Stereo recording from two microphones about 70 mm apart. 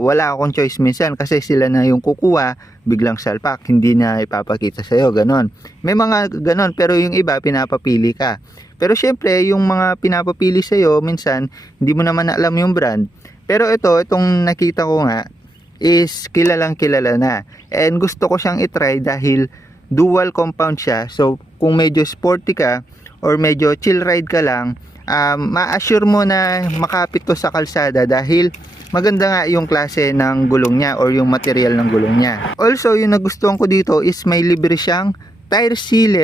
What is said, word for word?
wala akong choice minsan kasi sila na yung kukuha, biglang salpak, hindi na ipapakita sa'yo, ganon. May mga ganon, pero yung iba pinapapili ka. Pero syempre yung mga pinapapili sa'yo, minsan hindi mo naman alam yung brand. Pero ito, itong nakita ko nga is kilalang kilala na, and gusto ko siyang itry dahil dual compound siya. So kung medyo sporty ka or medyo chill ride ka lang, um, ma-assure mo na makapit to sa kalsada dahil maganda nga yung klase ng gulong niya or yung material ng gulong niya. Also, yung nagustuhan ko dito is may libre siyang tire sealer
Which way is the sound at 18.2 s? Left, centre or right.
Left.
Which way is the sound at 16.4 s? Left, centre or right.
Left.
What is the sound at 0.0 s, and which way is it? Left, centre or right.
Speech, left.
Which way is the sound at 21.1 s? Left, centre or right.
Left.